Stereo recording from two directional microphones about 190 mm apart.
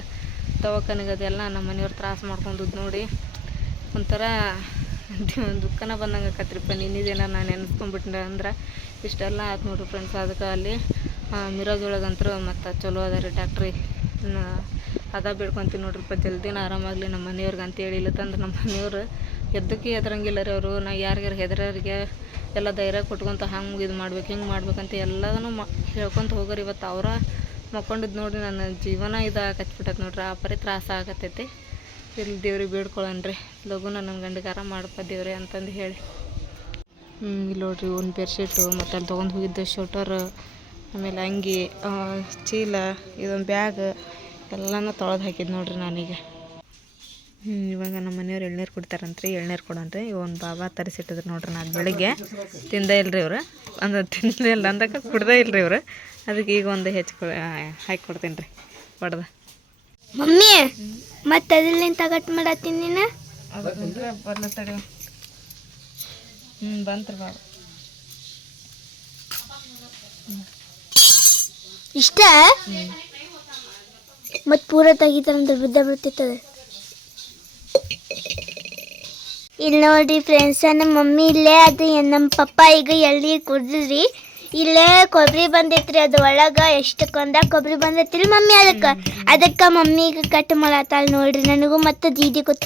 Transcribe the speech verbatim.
ದವಾಖಾನೆಗೆ ಅದೆಲ್ಲ ನಮ್ಮ ಮನೆಯವ್ರು ತ್ರಾಸು ಮಾಡ್ಕೊಂಡದ್ದು ನೋಡಿ ಒಂಥರ ದುಃಖನ ಬಂದಂಗೆ ಆಕತ್ರಿಪ್ಪ. ನಿನ್ನಿದೇನ ನಾನು ನೆನೆಸ್ಕೊಂಡ್ಬಿಟ್ಟೆ ಅಂದ್ರೆ ಇಷ್ಟೆಲ್ಲ ಆಯ್ತು ನೋಡಿರಿ ಫ್ರೆಂಡ್ಸ್. ಅದಕ್ಕೆ ಅಲ್ಲಿ ಮಿರಾಜೊಳಗಂತೂ ಮತ್ತು ಚಲೋ ಅದ ರೀ ಡಾಕ್ಟ್ರಿ ಅದ ಬೇಡ್ಕೊತೀವಿ ನೋಡ್ರಿಪ್ಪ, ಜಲ್ದಿನ ಆರಾಮಾಗಲಿ ನಮ್ಮ ಮನೆಯವ್ರಿಗೆ ಅಂತೇಳಿ. ಇಲ್ಲತ್ತಂದ್ರೆ ನಮ್ಮ ಮನೆಯವ್ರು ಎದ್ದಕ್ಕೆ ಹೆದರಂಗಿಲ್ಲ ರೀ ಅವರು. ನಾ ಯಾರಿಗಾರು ಹೆದರೋರಿಗೆ ಎಲ್ಲ ಧೈರ್ಯ ಕೊಟ್ಕೊತ ಹಂಗೆ ಇದು ಮಾಡ್ಬೇಕು ಹಿಂಗೆ ಮಾಡ್ಬೇಕಂತ ಎಲ್ಲದೂ ಮ ಹೇಳ್ಕೊತ ಹೋಗೋರಿ. ಇವತ್ತು ಅವರ ಮಕ್ಕೊಂಡಿದ್ದು ನೋಡಿ ನನ್ನ ಜೀವನ ಇದು ಆಕತ್ಬಿಟ್ಟೈತೆ ನೋಡ್ರಿ. ಆ ಪರಿ ತ್ರಾಸ ಆಗತ್ತೈತಿ. ಇಲ್ಲಿ ದೇವ್ರಿಗೆ ಬೇಡ್ಕೊಳ್ಳೋಣ್ರಿ, ಲಘುನ ನನ್ನ ಗಂಡಿಗೆ ಆರಾಮ ಮಾಡಪ್ಪ ದೇವ್ರೆ ಅಂತಂದು ಹೇಳಿ. ಹ್ಞೂ ಇಲ್ಲಿ ನೋಡ್ರಿ ಒಂದು ಬೆಡ್ಶೀಟು ಮತ್ತು ಅಲ್ಲಿ ತೊಗೊಂಡು ಹೋಗಿದ್ದ ಶೋಟರ್, ಆಮೇಲೆ ಅಂಗಿ, ಚೀಲ, ಇದೊಂದು ಬ್ಯಾಗ್ ಎಲ್ಲನೂ ತೊಳೆದು ಹಾಕಿದ್ದು ನೋಡ್ರಿ ನಾನೀಗ. ಹ್ಞೂ ಇವಾಗ ನಮ್ಮ ಮನೆಯವ್ರು ಎಳ್ನೀರು ಕುಡ್ತಾರಂತ್ರಿ, ಎಳ್ನೀರು ಕೊಡೋಣ್ರಿ. ಒಂದು ಬಾಬಾ ತರಿಸಿಟ್ಟಿದ್ರು ನೋಡ್ರಿ. ನಾನು ಬೆಳಿಗ್ಗೆ ತಿಂದೇ ಇಲ್ರಿ ಇವ್ರು, ಅಂದ್ರೆ ತಿಂದೇ ಇಲ್ಲ ಅಂದಕ್ಕೆ ಕುಡ್ದೇ ಇಲ್ರಿ ಇವ್ರು. ಅದಕ್ಕೆ ಈಗ ಒಂದು ಹೆಚ್ಚು ಹಾಕಿ ಕೊಡ್ತೀನಿ ರೀ ಹೊಡೆದ. ಮಮ್ಮಿ ಮತ್ತೆ ಅದ್ರಲ್ಲಿಂದ ಕಟ್ ಮಾಡತ್ತೀನಿ ನೀನು ಅದಕ್ಕೆ ಬರ್ಲ ತಡಿ. ಹ್ಞೂ ಬಂತ್ರಿ ಬಾಬಾ. ಇಷ್ಟ ಮತ್ತು ಪೂರ ತೆಗಿತಾರಂದ್ರೆ ಬಿದ್ದ ಬಿಡ್ತಿರ್ತದೆ. ಇಲ್ಲಿ ನೋಡ್ರಿ ಫ್ರೆಂಡ್ಸ, ನಮ್ಮ ಮಮ್ಮಿ ಇಲ್ಲೇ ಅದು ನಮ್ಮ ಪಪ್ಪ ಈಗ ಎಳ್ಳಿ ಕುಡಿದ್ರಿ. ಇಲ್ಲೇ ಕೊಬ್ಬರಿ ಬಂದೈತ್ರಿ, ಅದು ಒಳಗೆ ಎಷ್ಟು ಕೊಂದ ಕೊಬ್ಬರಿ ಬಂದೈತ್ರಿ ಮಮ್ಮಿ. ಅದಕ್ಕೆ ಅದಕ್ಕೆ ಮಮ್ಮಿ ಈಗ ಕಟ್ ಮಾಡತ್ತಾಳ ನೋಡ್ರಿ. ನನಗೂ ಮತ್ತೆ ದೀದಿ ಗೊತ್ತ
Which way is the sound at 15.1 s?
5° left (ahead or behind).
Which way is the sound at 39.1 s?
5° right (ahead or behind).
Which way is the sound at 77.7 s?
10° left (ahead or behind).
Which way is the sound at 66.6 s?
35° left (ahead or behind).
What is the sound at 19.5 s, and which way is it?
Speech, 5° left (ahead or behind).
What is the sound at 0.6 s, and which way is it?
Speech, 5° left (ahead or behind).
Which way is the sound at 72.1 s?
15° left (ahead or behind).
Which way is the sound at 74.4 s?
20° left (ahead or behind).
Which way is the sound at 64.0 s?
10° left (ahead or behind).